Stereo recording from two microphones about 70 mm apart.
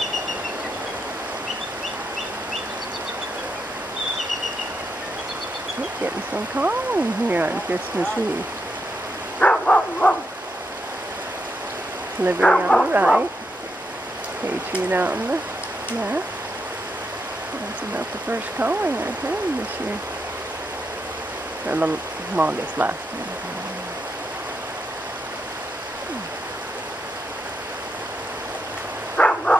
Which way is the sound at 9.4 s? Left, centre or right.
Centre.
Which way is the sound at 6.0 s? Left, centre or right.
Right.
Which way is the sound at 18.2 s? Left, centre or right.
Right.